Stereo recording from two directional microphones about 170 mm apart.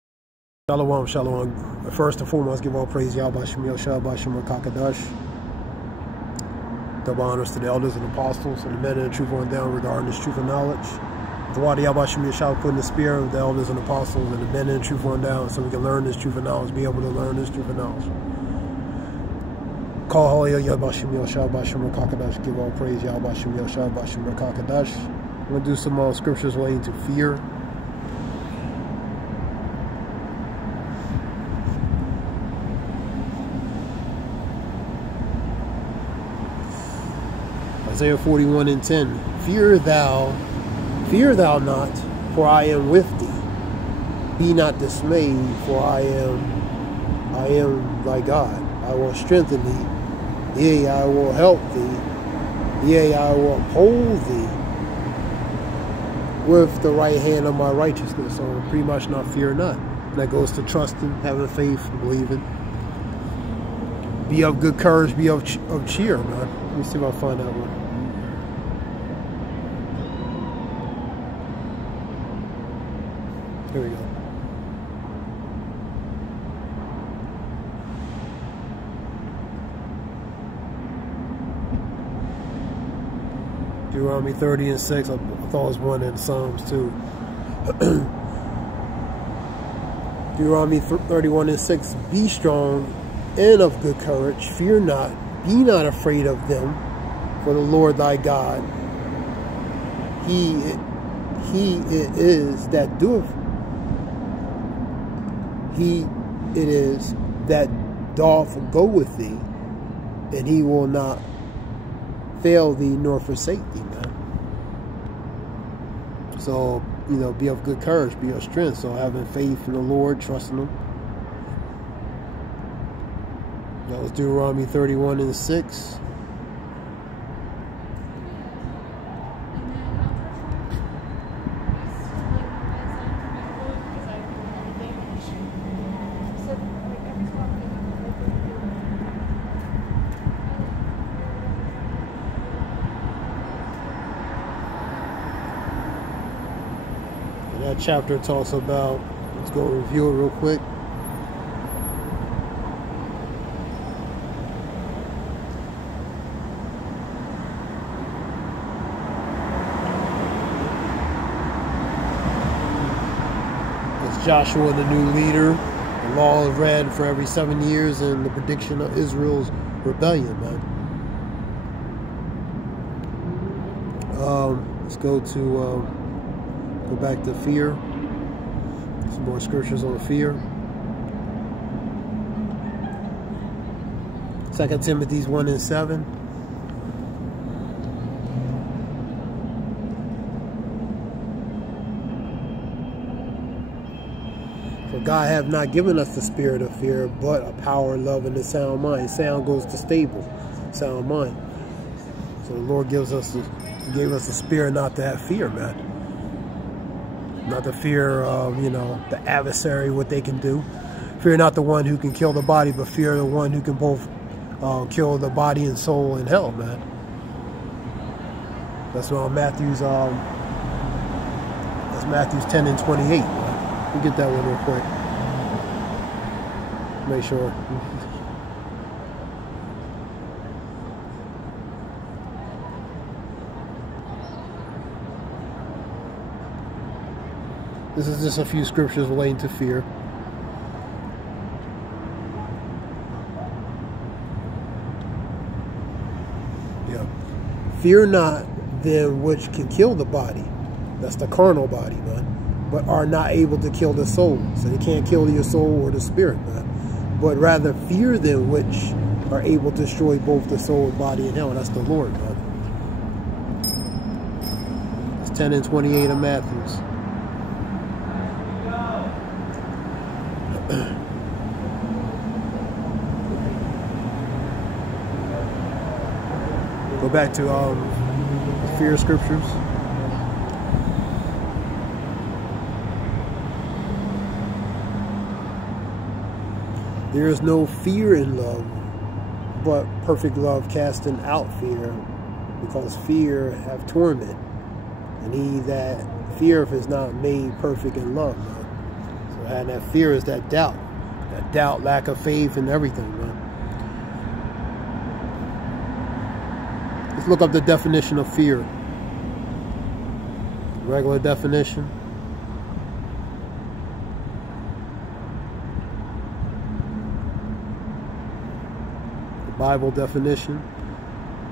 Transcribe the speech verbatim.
Shalom, shalom. First and foremost, give all praise Yahweh Shem Yoshua B'Shem Kakadash. Double honors to the elders and apostles and the men and the truth on down regarding this truth and knowledge. The water Yahweh Shem Yoshua put in the spirit of the elders and apostles and the men and the truth on down so we can learn this truth and knowledge, be able to learn this truth and knowledge. Call holy Yahweh Shem Yoshua B'Shem Kakadash. Give all praise Yahweh Shem Yoshua B'Shem Kakadash. I'm going to do some uh, scriptures relating to fear. Isaiah forty-one and ten. Fear thou, fear thou not, for I am with thee. Be not dismayed, for I am, I am thy God. I will strengthen thee. Yea, I will help thee. Yea, I will uphold thee with the right hand of my righteousness. So pretty much not fear not. That goes to trusting, having faith, believing. Be of good courage, be of, ch of cheer, man. Let me see if I find that one. Here we go. Deuteronomy thirty and six. I thought it was one in Psalms too. Deuteronomy thirty-one and six. Be strong and of good courage. Fear not. Be not afraid of them. For the Lord thy God, He, He it is that doeth. He it is that doth go with thee, and he will not fail thee nor forsake thee, man. So, you know, be of good courage, be of strength. So having faith in the Lord, trusting him. That was Deuteronomy thirty-one and six. That chapter talks about, let's go review it real quick. It's Joshua, the new leader. The law is read for every seven years and the prediction of Israel's rebellion, man. Um, let's go to um, go back to fear. Some more scriptures on fear. Second Timothy one and seven. For God hath not given us the spirit of fear, but a power, love, and a sound mind. Sound goes to stable, sound mind. So the Lord gives us the, gave us a spirit not to have fear, man. Not to fear of, you know, the adversary, what they can do. Fear not the one who can kill the body, but fear the one who can both uh, kill the body and soul in hell, man. That's what Matthew's, um, that's Matthew's ten and twenty-eight. Let me get that one real quick. Make sure. This is just a few scriptures relating to fear. Yeah. Fear not them which can kill the body. That's the carnal body, man. But are not able to kill the soul. So they can't kill your soul or the spirit, man. But rather fear them which are able to destroy both the soul, body, and hell. And that's the Lord, man. It's ten and twenty-eight of Matthews. Go back to um, the fear scriptures. There is no fear in love, but perfect love casting out fear, because fear hath torment, and he that feareth is not made perfect in love, man. So and that fear is that doubt, that doubt, lack of faith, and everything, man. Let's look up the definition of fear. Regular definition. Bible definition.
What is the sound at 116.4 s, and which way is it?
Speech, 25° right (ahead or behind).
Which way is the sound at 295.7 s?
15° right (ahead or behind).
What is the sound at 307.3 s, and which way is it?
Speech, 20° right (ahead or behind).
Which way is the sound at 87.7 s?
15° right (ahead or behind).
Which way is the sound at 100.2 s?
10° left (ahead or behind).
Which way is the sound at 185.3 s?
15° right (ahead or behind).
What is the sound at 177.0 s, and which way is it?
Speech, 30° right (ahead or behind).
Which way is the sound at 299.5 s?
20° right (ahead or behind).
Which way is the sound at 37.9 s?
30° right (ahead or behind).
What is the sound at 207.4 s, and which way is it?
Speech, 15° right (ahead or behind).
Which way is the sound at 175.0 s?
30° right (ahead or behind).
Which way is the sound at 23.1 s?
25° right (ahead or behind).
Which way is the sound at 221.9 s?
20° right (ahead or behind).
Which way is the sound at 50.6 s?
20° right (ahead or behind).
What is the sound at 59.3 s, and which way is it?
Speech, 30° right (ahead or behind).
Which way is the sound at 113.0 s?
20° right (ahead or behind).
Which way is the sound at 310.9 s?
25° right (ahead or behind).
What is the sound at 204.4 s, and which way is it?
A man's voice, 15° right (ahead or behind).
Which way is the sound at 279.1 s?
20° right (ahead or behind).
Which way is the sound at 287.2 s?
15° right (ahead or behind).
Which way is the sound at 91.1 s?
15° right (ahead or behind).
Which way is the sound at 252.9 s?
15° right (ahead or behind).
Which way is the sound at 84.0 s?
15° right (ahead or behind).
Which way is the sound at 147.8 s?
30° right (ahead or behind).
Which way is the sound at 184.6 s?
25° right (ahead or behind).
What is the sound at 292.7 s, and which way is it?
Speech, 15° right (ahead or behind).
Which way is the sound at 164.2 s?
30° right (ahead or behind).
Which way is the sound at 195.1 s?
20° right (ahead or behind).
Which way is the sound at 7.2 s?
15° right (ahead or behind).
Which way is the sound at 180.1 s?
30° right (ahead or behind).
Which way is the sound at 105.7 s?
10° left (ahead or behind).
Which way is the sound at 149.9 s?
30° right (ahead or behind).